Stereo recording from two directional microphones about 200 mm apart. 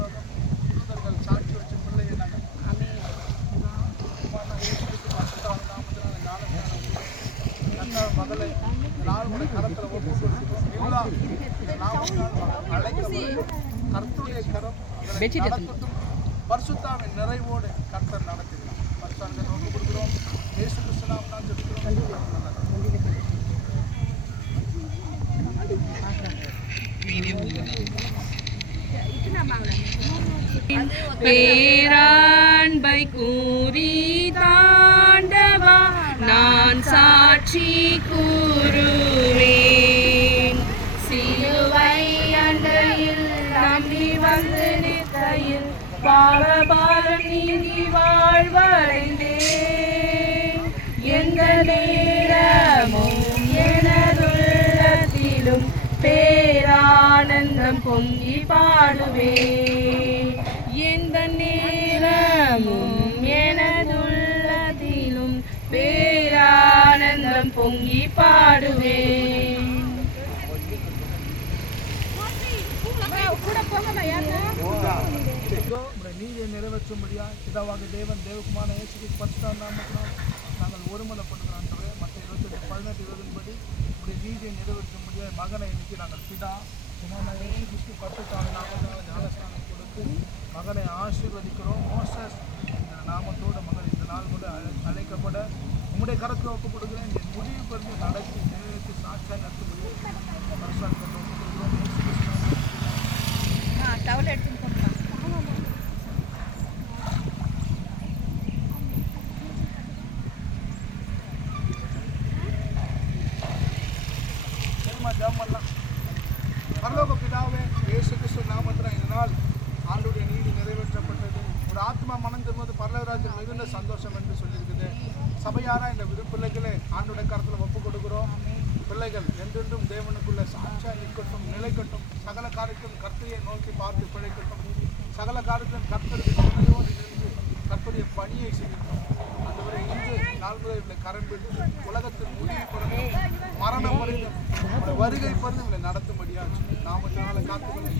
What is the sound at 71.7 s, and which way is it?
Bicycle, 45° left (ahead or behind).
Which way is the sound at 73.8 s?
60° left (ahead or behind).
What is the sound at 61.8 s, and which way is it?
Music, 60° left (ahead or behind).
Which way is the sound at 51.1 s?
60° left (ahead or behind).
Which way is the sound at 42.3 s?
65° left (ahead or behind).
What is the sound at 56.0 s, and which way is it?
Chant, 65° left (ahead or behind).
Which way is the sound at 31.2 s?
55° left (ahead or behind).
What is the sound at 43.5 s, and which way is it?
Child singing, 55° left (ahead or behind).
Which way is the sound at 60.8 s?
65° left (ahead or behind).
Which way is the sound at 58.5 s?
65° left (ahead or behind).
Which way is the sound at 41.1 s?
60° left (ahead or behind).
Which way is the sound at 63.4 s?
65° left (ahead or behind).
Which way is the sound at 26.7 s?
60° left (ahead or behind).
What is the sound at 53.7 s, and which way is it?
Music, 55° left (ahead or behind).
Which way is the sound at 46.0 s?
55° left (ahead or behind).